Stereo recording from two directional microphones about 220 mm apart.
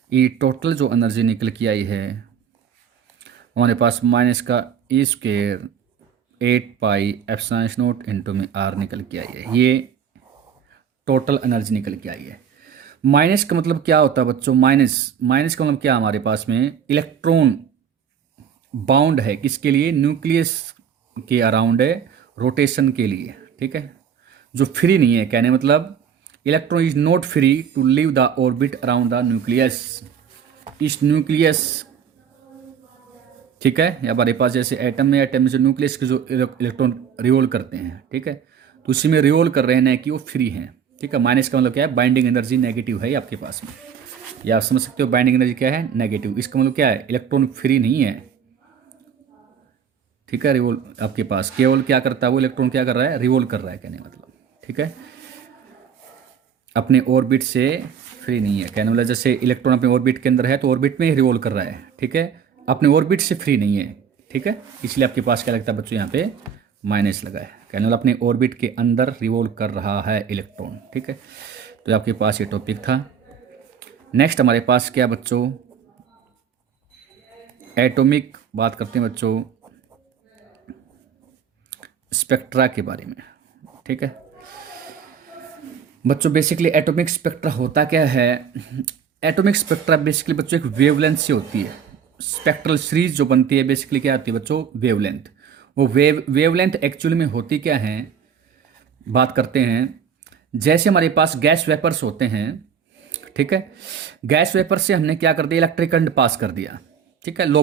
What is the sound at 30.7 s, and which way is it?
Speech, 50° right (ahead or behind).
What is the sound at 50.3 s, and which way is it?
Speech, 45° right (ahead or behind).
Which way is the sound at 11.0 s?
45° right (ahead or behind).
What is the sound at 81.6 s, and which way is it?
Speech, 50° right (ahead or behind).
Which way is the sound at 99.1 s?
50° right (ahead or behind).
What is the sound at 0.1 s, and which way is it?
Speech, 50° right (ahead or behind).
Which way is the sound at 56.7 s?
50° right (ahead or behind).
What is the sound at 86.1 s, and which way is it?
Speech, 40° right (ahead or behind).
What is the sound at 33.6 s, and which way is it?
Speech, 50° right (ahead or behind).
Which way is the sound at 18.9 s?
50° right (ahead or behind).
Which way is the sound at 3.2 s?
50° right (ahead or behind).